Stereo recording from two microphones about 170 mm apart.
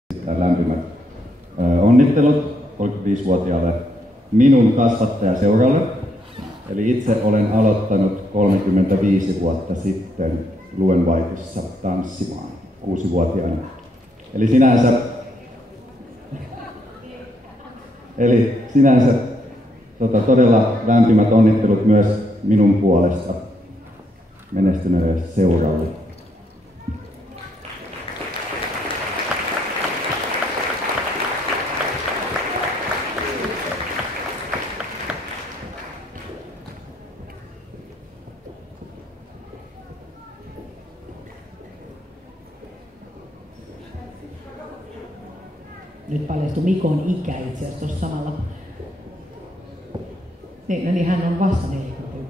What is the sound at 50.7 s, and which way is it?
A man's voice, 45° right (ahead or behind).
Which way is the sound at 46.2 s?
50° right (ahead or behind).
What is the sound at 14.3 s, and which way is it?
A man's voice, 50° right (ahead or behind).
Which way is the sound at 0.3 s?
45° right (ahead or behind).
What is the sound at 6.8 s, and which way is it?
A man's voice, 50° right (ahead or behind).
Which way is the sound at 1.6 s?
50° right (ahead or behind).